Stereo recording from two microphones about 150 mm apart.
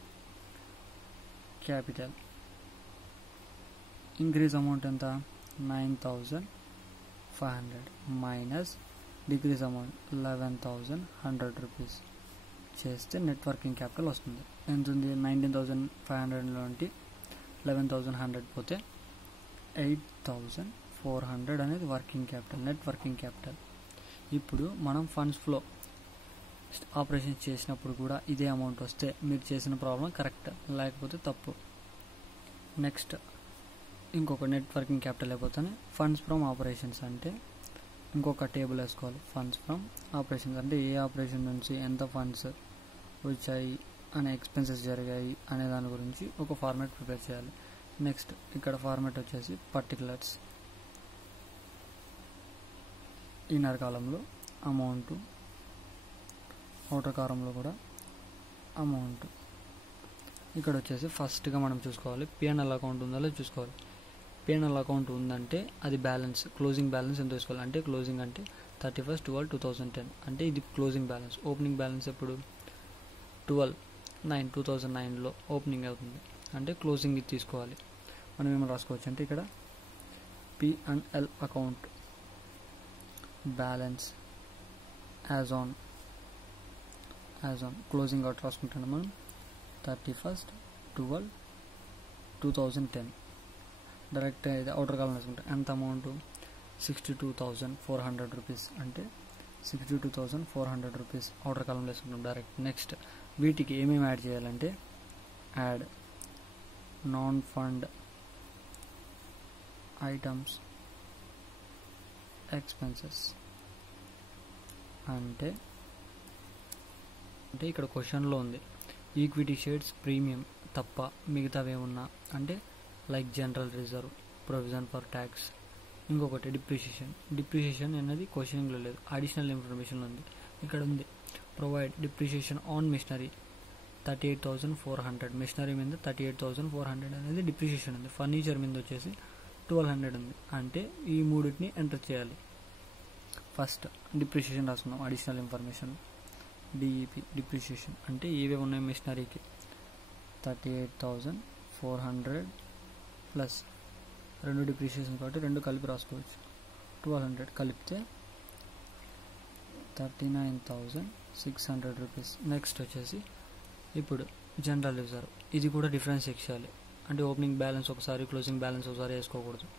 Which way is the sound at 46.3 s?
10° right (ahead or behind).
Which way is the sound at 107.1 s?
15° right (ahead or behind).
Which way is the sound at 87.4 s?
25° right (ahead or behind).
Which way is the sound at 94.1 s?
25° right (ahead or behind).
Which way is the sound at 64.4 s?
5° right (ahead or behind).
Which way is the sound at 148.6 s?
10° right (ahead or behind).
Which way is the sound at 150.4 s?
20° right (ahead or behind).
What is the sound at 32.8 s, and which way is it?
Speech, 10° right (ahead or behind).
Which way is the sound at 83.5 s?
20° right (ahead or behind).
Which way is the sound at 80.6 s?
20° right (ahead or behind).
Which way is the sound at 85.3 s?
25° right (ahead or behind).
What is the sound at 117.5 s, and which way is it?
Speech, 10° right (ahead or behind).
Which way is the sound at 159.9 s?
20° right (ahead or behind).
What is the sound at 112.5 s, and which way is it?
Speech, 20° right (ahead or behind).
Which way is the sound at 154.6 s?
20° right (ahead or behind).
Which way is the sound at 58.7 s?
15° right (ahead or behind).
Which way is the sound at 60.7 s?
10° right (ahead or behind).